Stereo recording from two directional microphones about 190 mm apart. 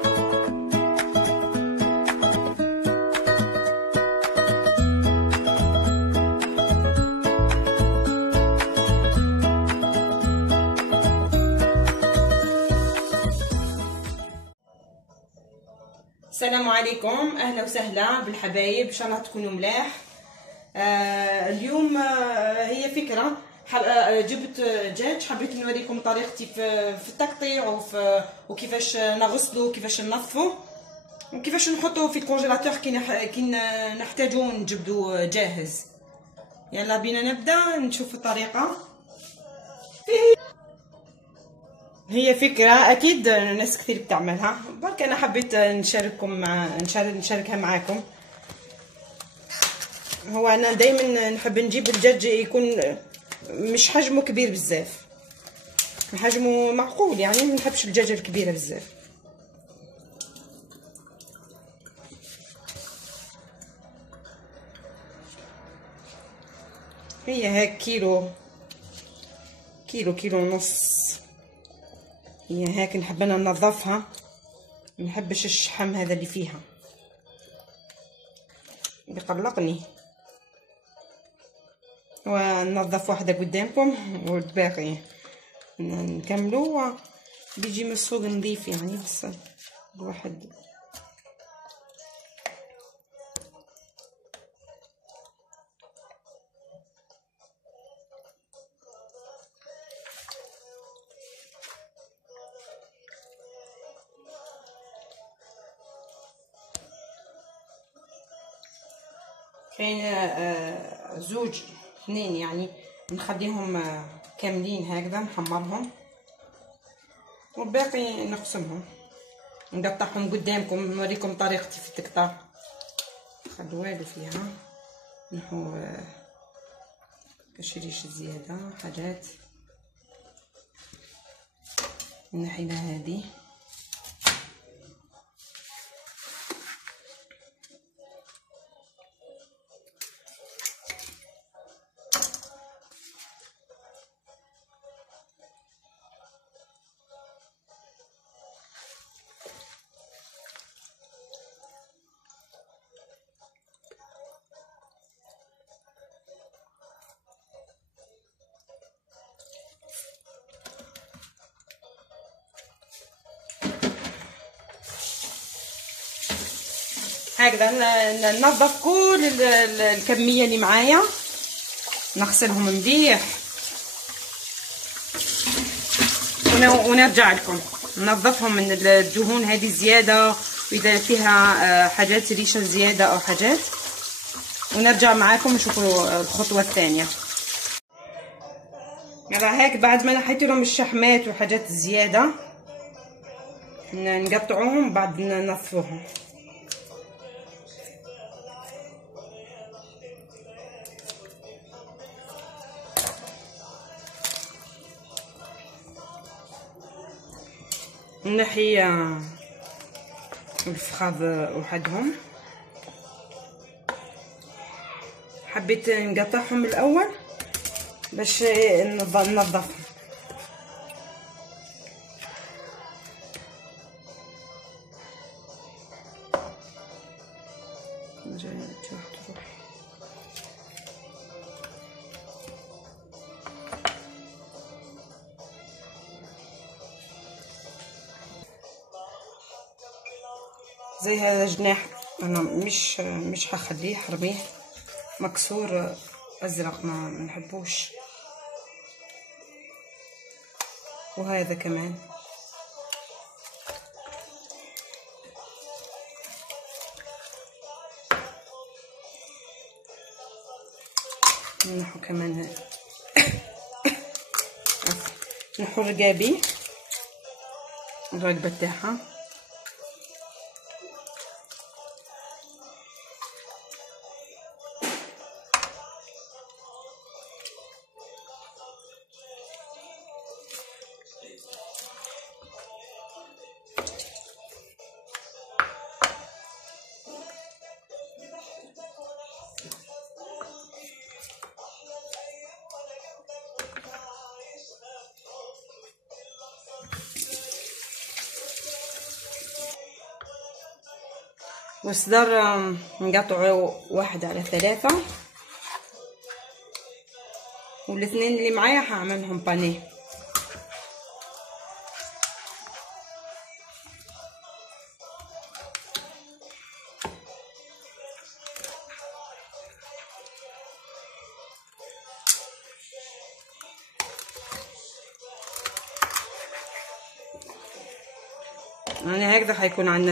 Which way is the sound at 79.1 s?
40° right (ahead or behind).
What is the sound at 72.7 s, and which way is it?
A woman's voice, 35° right (ahead or behind).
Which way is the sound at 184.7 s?
20° right (ahead or behind).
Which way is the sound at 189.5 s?
35° right (ahead or behind).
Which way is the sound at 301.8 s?
30° right (ahead or behind).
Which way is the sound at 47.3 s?
35° right (ahead or behind).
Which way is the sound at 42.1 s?
35° right (ahead or behind).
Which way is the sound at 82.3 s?
40° right (ahead or behind).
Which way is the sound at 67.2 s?
45° right (ahead or behind).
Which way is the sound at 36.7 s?
35° left (ahead or behind).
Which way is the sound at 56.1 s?
35° right (ahead or behind).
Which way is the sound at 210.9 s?
45° right (ahead or behind).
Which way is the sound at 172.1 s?
10° right (ahead or behind).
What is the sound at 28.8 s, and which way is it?
Speech, 40° left (ahead or behind).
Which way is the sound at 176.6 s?
5° right (ahead or behind).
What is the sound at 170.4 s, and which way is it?
Speech, 20° right (ahead or behind).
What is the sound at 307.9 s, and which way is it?
A man's voice, 35° right (ahead or behind).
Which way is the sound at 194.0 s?
50° right (ahead or behind).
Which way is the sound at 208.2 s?
40° right (ahead or behind).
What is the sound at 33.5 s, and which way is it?
Speech, 35° left (ahead or behind).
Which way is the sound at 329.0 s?
25° right (ahead or behind).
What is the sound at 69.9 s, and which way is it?
Speech, 40° right (ahead or behind).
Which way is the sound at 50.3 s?
35° right (ahead or behind).